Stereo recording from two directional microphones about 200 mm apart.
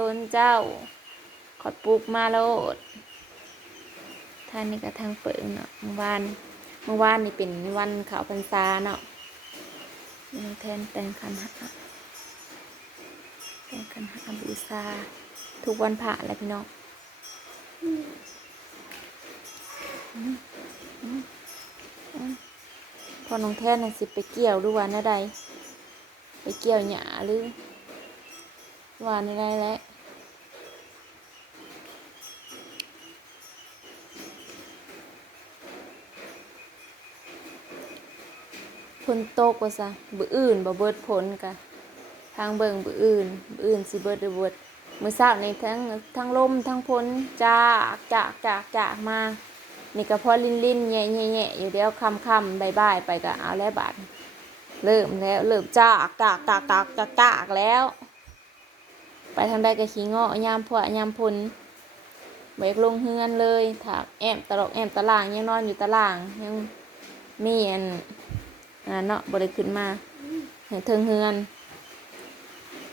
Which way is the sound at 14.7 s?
10° right (ahead or behind).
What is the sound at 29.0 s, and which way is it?
Speech, 25° right (ahead or behind).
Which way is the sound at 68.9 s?
Centre (ahead or behind).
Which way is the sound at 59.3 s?
20° right (ahead or behind).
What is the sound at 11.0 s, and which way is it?
A woman's voice, 10° right (ahead or behind).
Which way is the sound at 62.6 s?
25° right (ahead or behind).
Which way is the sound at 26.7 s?
20° right (ahead or behind).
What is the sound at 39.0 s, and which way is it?
Speech, 20° right (ahead or behind).